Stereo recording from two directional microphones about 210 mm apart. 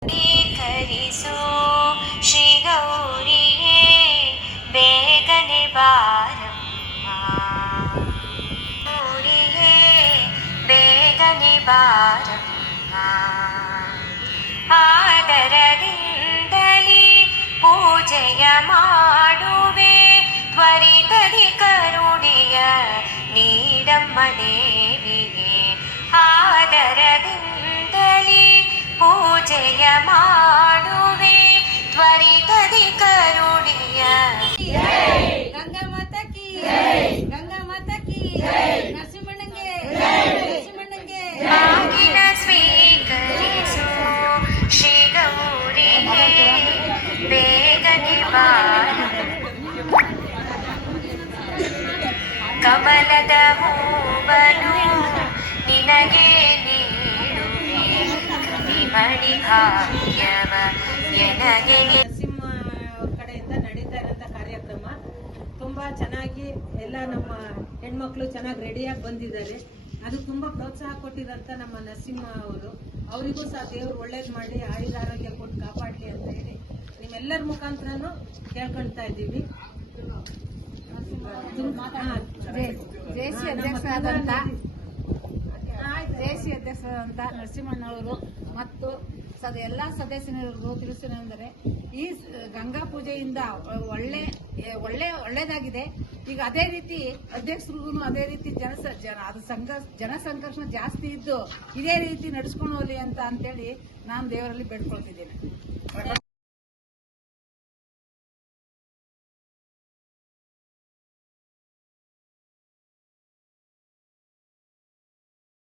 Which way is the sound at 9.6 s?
50° left (ahead or behind).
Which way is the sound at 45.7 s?
10° left (ahead or behind).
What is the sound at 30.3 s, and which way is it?
Music, 45° left (ahead or behind).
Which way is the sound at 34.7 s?
Centre (ahead or behind).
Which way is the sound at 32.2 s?
15° left (ahead or behind).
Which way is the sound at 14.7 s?
10° left (ahead or behind).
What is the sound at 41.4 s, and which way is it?
Music, centre (ahead or behind).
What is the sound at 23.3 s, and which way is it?
Music, 10° left (ahead or behind).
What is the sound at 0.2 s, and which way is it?
Synthetic singing, centre (ahead or behind).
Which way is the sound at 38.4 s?
Centre (ahead or behind).